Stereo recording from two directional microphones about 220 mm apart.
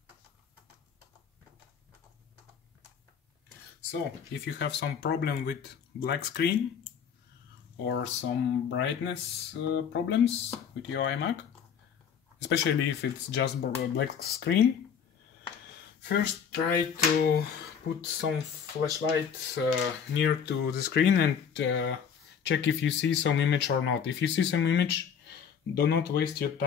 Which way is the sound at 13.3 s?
45° left (ahead or behind).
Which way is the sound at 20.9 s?
50° left (ahead or behind).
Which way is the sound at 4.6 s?
50° left (ahead or behind).